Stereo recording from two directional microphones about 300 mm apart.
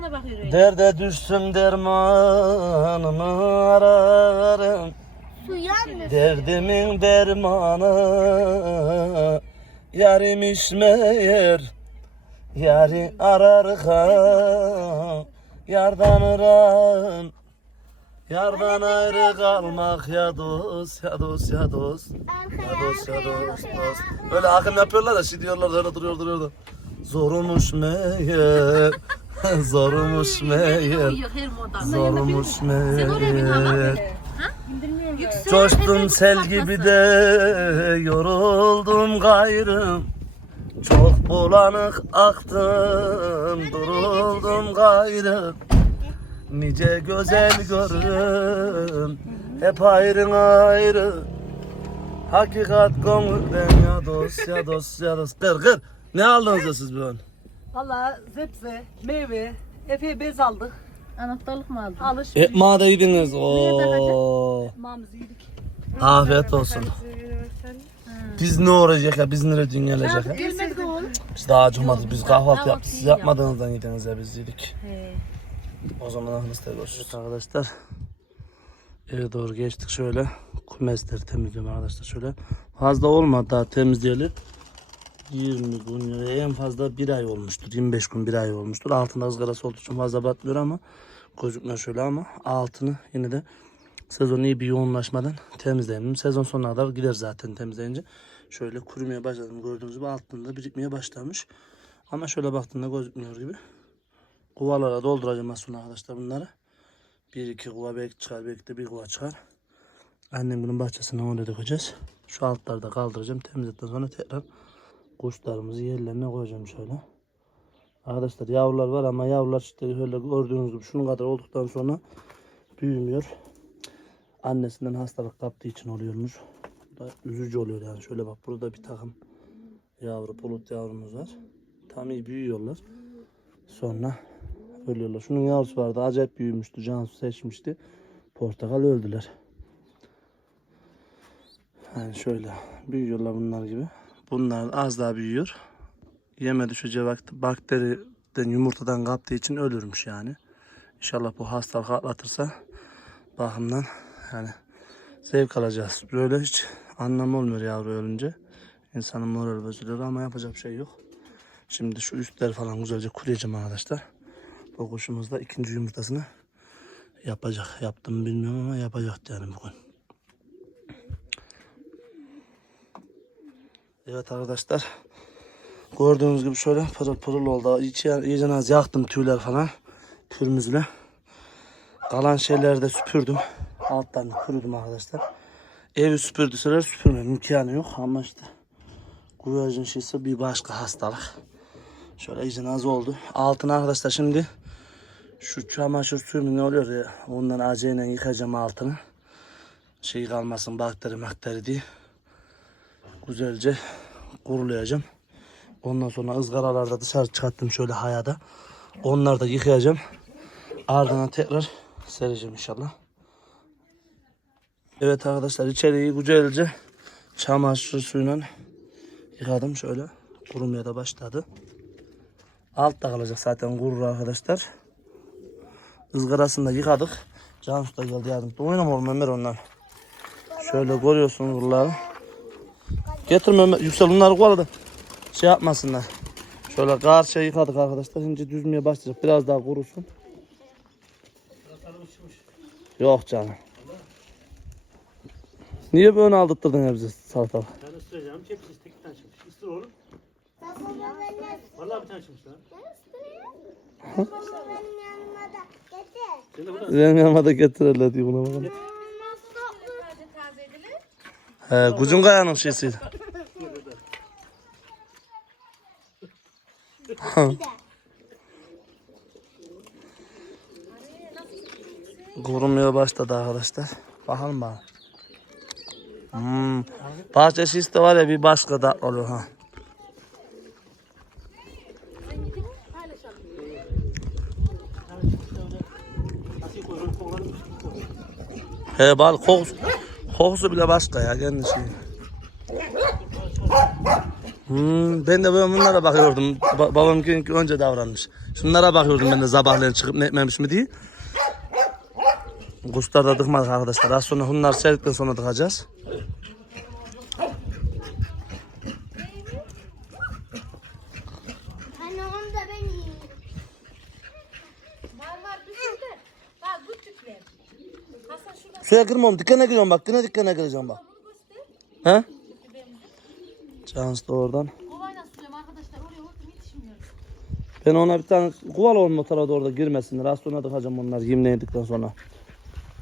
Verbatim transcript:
Derde düşsün dermanımı ararım. Derdimin dermanı yarimiş meğer. Yari ararken yardan aran. Yardan ayrı kalmak ya dost, ya dost, ya dost. Ya dost, ya dost, dost. Böyle hakim yapıyorlar da şey diyorlar, öyle duruyor duruyor da. Zormuş meğer. Zormuş meğer. Zormuş meğer. Coştum sel gibi de yoruldum gayrım. Çok bulanık aktım, duruldum gayrım. Nice güzel görürüm, hep ayrı ayrı. Hakikat gönülden ya dost, ya dost, ya dost. Kır kır. Ne aldınız ya siz bugün? Valla zepse, meyve, epey bez aldık. Anahtarlık mı aldın? Alışveriş. Ekmeği de yediniz. Ooo. Ekmeğimizi yedik. Afiyet olsun. Biz ne olacak ya? Biz nereye dünyalacak ya? Biz daha acımadık. Biz kahvaltı yaptık. Siz yapmadığınızdan yediniz ya, biz yedik. O zaman ahınızda görüşürüz arkadaşlar. Eve doğru geçtik şöyle. Kumesleri temizliyorum arkadaşlar şöyle. Fazla olmadı daha temizleyeli. yirmi gün en fazla bir ay olmuştur. yirmi beş gün bir ay olmuştur. Altında ızgarası olduğu için fazla batmıyor ama gözükmüyor şöyle, ama altını yine de sezon iyi bir yoğunlaşmadan temizleyelim. Sezon sonuna kadar gider zaten temizleyince. Şöyle kurumaya başladım, gördüğünüz gibi altında birikmeye başlamış. Ama şöyle baktığında gözükmüyor gibi. Kuvalara dolduracağım aslında arkadaşlar bunları. Bir iki kuva belki çıkar, belki de bir kuva çıkar. Annem bunun bahçesine oraya dökeceğiz. Şu altları da kaldıracağım. Temizledikten sonra tekrar kuşlarımızı yerlerine koyacağım şöyle. Arkadaşlar yavrular var ama yavrular işte öyle gördüğünüz gibi şunun kadar olduktan sonra büyümüyor. Annesinden hastalık kaptığı için oluyormuş. Bu da üzücü oluyor yani. Şöyle bak, burada bir takım yavru bulut yavrumuz var. Tam iyi büyüyorlar. Sonra ölüyorlar. Şunun yavrusu vardı, acayip büyümüştü. Cansu seçmişti. Portakal öldüler. Yani şöyle büyüyorlar bunlar gibi. Bunlar az daha büyüyor. Yeme düşeceği vakti bakteriden, yumurtadan kaptığı için ölürmüş yani. İnşallah bu hastalık atlatırsa bakımdan yani zevk alacağız. Böyle hiç anlam olmuyor yavru ölünce. İnsanın moral bozuluyor ama yapacak bir şey yok. Şimdi şu üstleri falan güzelce kuruyacağım arkadaşlar. Bu kuşumuz da ikinci yumurtasını yapacak. Yaptım bilmiyorum ama yapacak yani bugün. Evet arkadaşlar. Gördüğünüz gibi şöyle pırıl pırıl oldu. İyice az yaktım tüyler falan. Pürmüzle. Kalan şeyleri de süpürdüm. Alttan kurudum arkadaşlar. Evi süpürdüseler süpürme imkanı yok ama işte güvercin şeysi bir başka hastalık. Şöyle iyice az oldu. Altına arkadaşlar şimdi şu çamaşır suyu ne oluyor ya, ondan acıyla yıkayacağım altını. Şey kalmasın, bakteri bakteri diye. Güzelce kurulayacağım. Ondan sonra ızgaralarda dışarı çıkarttım şöyle hayada. Onları da yıkayacağım. Ardından tekrar sereceğim inşallah. Evet arkadaşlar, içeriği güzelce çamaşır suyuyla yıkadım şöyle. Kurumaya da başladı. Altta kalacak zaten, kurur arkadaşlar. Izgarasını da yıkadık. Cansu da geldi yardım. Oynama oğlum Ömer onlar. Şöyle görüyorsunuz bunları. Getirme Ömer. Yüksel bunları koyalım da şey yapmasınlar. Şöyle karşıya yıkadık arkadaşlar. Şimdi düzmeye başlayacak. Biraz daha kurusun. Yok canım. Niye böyle aldırttırdın ya bizi salatalık? Ben ısıracağım. Hepsi tek tane çıkmış. Isır oğlum. Vallahi bir tane çıkmış lan. Benim yanıma da getirirler diye buna bakalım. He, Gucun Kaya'nın şeysi. Kurumaya başladı arkadaşlar. Bakalım bakalım. Hmm. Bahçe şişi de var ya, bir başka da oluyor ha. He bal kokusu, kokusu bile başka ya kendisi. Hmm, ben de böyle bunlara bakıyordum. Ba babam önce davranmış. Şunlara bakıyordum ben de sabahleyin çıkıp ne etmemiş mi diye. Kuşlar da dıkmadık arkadaşlar. Az sonra bunlar serdikten sonra dıkacağız. Anne onu da ben yiyeyim. Var var düşündür. Bak bu tükler. Hasan şurada. Şuraya girmem. Dikkene giriyorum bak. Yine dikkene gireceğim bak. He? Cansu da oradan. Kovayla sulayım arkadaşlar. Oraya oturum yetişmiyor. Ben ona bir tane kovala onun o tarafa orada girmesinler. Az sonra dıkacağım onlar yemleyindikten sonra.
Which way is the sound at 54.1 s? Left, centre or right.
Centre.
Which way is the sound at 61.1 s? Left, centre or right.
Centre.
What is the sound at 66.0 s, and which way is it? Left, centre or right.
Speech, centre.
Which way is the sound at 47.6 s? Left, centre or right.
Centre.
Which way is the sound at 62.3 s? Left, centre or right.
Centre.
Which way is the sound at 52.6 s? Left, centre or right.
Centre.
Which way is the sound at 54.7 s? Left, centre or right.
Centre.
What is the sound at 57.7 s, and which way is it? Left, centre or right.
Speech, centre.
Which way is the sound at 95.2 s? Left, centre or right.
Centre.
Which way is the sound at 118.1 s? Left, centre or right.
Centre.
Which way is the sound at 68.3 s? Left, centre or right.
Centre.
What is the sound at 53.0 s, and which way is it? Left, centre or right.
Speech, centre.